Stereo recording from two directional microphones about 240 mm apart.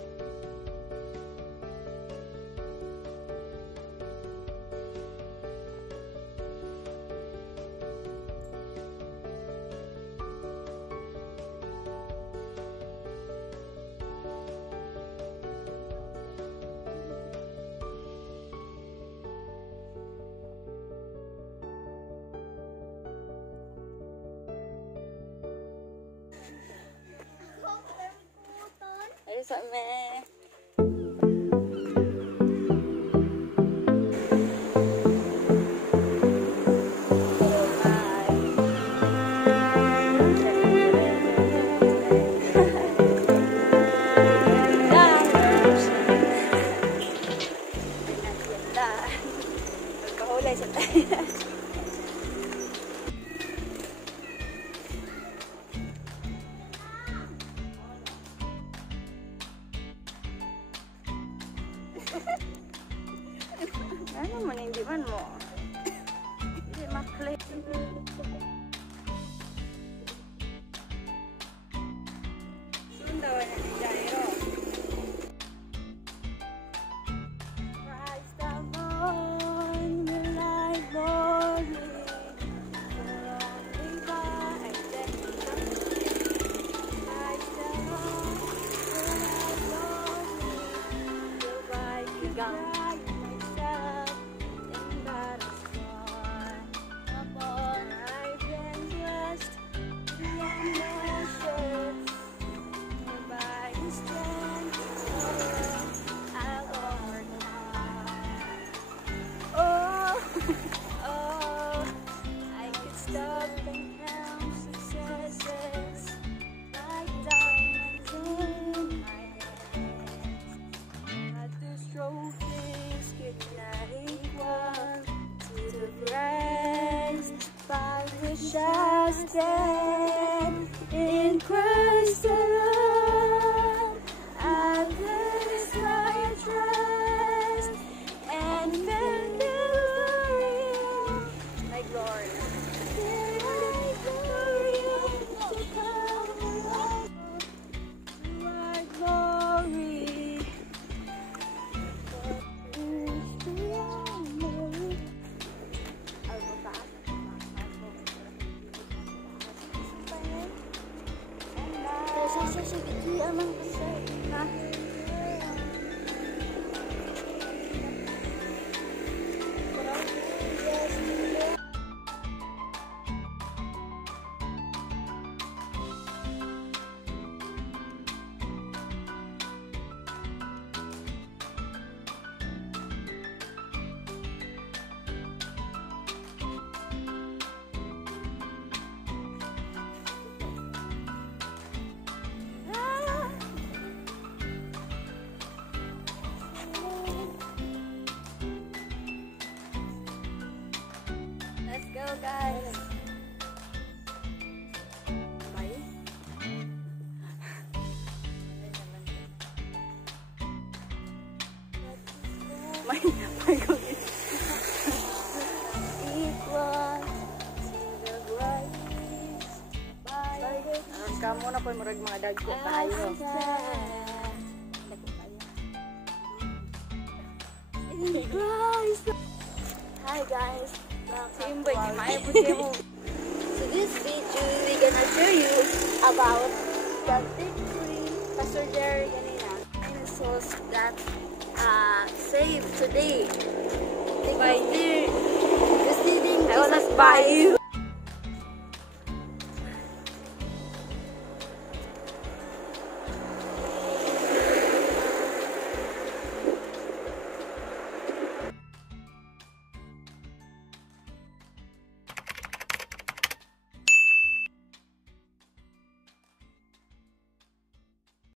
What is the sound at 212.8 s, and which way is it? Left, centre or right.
Music, centre.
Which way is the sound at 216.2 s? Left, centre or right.
Centre.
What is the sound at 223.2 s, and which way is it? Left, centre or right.
Music, centre.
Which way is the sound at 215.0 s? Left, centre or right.
Right.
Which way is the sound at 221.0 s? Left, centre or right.
Centre.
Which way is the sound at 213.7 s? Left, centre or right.
Right.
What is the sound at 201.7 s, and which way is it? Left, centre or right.
Music, centre.